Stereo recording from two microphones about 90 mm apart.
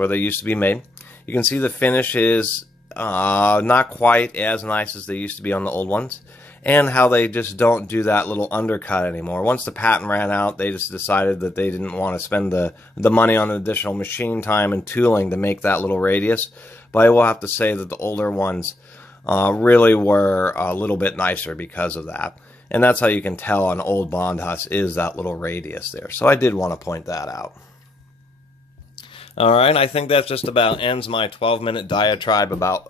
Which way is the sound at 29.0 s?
85° left.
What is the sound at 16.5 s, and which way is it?
Speech, 25° left (ahead or behind).